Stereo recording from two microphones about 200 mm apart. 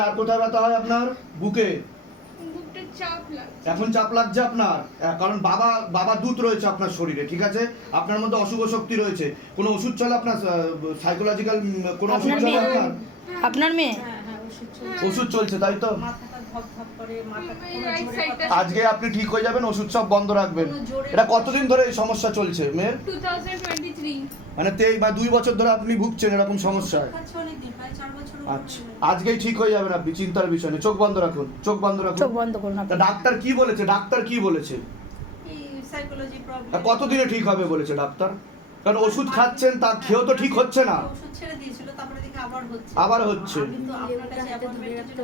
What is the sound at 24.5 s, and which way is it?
A man's voice, 55° right (ahead or behind).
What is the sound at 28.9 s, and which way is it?
A man's voice, 25° right (ahead or behind).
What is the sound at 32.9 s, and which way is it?
A man's voice, 50° right (ahead or behind).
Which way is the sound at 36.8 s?
35° right (ahead or behind).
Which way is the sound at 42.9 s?
30° right (ahead or behind).